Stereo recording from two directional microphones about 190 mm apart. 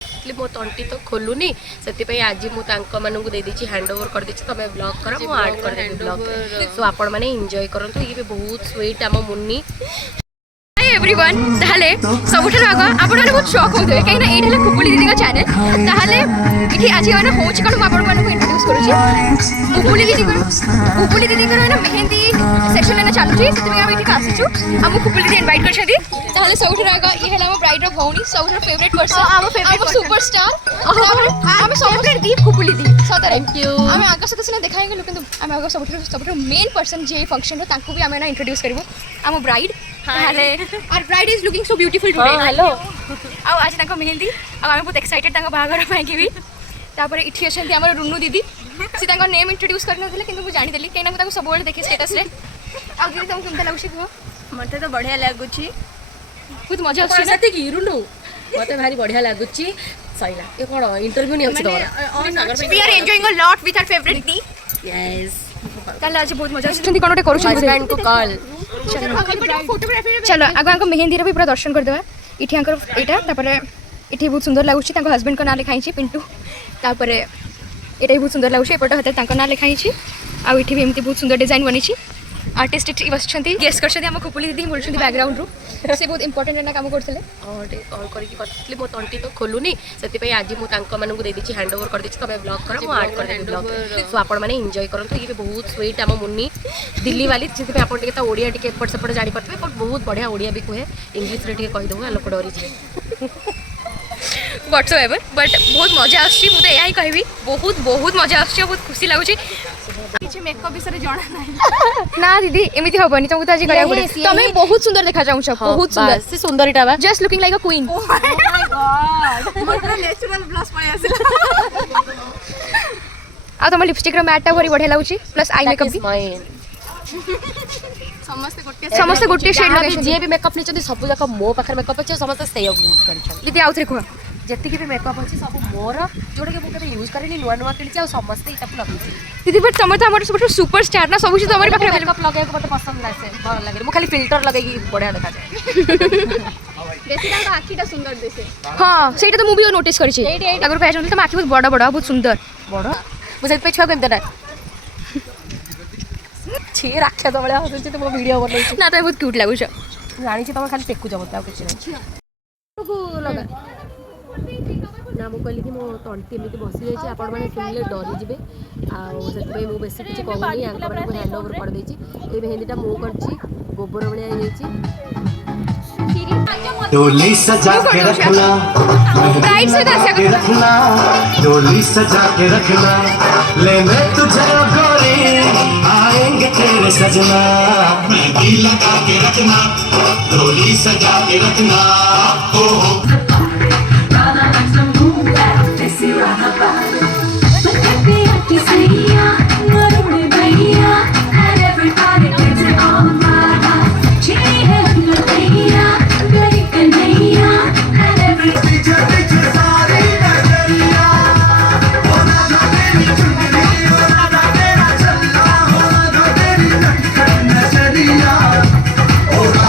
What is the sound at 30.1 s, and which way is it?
Speech, 20° right (ahead or behind).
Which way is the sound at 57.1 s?
60° left (ahead or behind).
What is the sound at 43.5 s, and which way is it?
Speech, 10° left (ahead or behind).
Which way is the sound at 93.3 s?
55° right (ahead or behind).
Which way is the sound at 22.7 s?
10° right (ahead or behind).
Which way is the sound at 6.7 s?
Centre (ahead or behind).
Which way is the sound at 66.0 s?
15° left (ahead or behind).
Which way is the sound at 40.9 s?
55° left (ahead or behind).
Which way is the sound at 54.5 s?
10° right (ahead or behind).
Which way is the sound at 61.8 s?
65° right (ahead or behind).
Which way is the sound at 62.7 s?
5° right (ahead or behind).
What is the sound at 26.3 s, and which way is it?
Speech, 20° right (ahead or behind).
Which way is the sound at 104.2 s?
Centre (ahead or behind).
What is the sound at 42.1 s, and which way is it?
Speech, 10° right (ahead or behind).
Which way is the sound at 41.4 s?
35° left (ahead or behind).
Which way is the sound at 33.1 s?
25° right (ahead or behind).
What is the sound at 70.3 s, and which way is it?
Speech, 15° left (ahead or behind).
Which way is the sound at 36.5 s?
25° right (ahead or behind).